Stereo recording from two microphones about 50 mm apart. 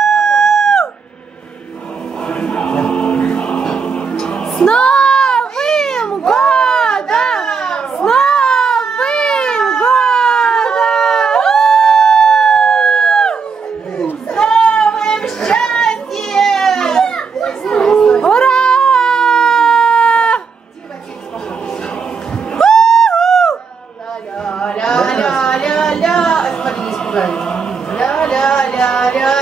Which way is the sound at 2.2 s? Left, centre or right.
Centre.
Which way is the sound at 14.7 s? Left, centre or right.
Centre.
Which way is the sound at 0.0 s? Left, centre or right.
Centre.